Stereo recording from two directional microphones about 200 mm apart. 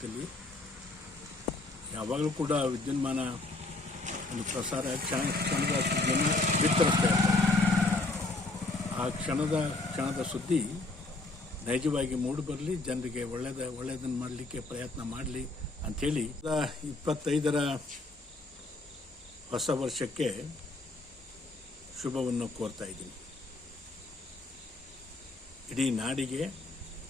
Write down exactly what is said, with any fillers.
ಯಾವಾಗಲೂ ಕೂಡ ವಿದ್ಯುನ್ಮಾನ ಒಂದು ಪ್ರಸಾರ ಕ್ಷಣ ಕ್ಷಣದ ಸುದ್ದಿಯನ್ನು ಬಿತ್ತರಿಸ್ತಾ ಇರ್ತಾರೆ. ಆ ಕ್ಷಣದ ಕ್ಷಣದ ಸುದ್ದಿ ನೈಜವಾಗಿ ಮೂಡಿಬರಲಿ, ಜನರಿಗೆ ಒಳ್ಳೆಯದ ಒಳ್ಳೆಯದನ್ನು ಮಾಡಲಿಕ್ಕೆ ಪ್ರಯತ್ನ ಮಾಡಲಿ ಅಂಥೇಳಿ ಇಪ್ಪತ್ತೈದರ ಹೊಸ ವರ್ಷಕ್ಕೆ ಶುಭವನ್ನು ಕೋರ್ತಾ ಇದ್ದೀನಿ. ಇಡೀ ನಾಡಿಗೆ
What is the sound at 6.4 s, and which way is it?
Speech, 35° right (ahead or behind).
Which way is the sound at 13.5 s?
5° right (ahead or behind).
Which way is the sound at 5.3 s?
50° right (ahead or behind).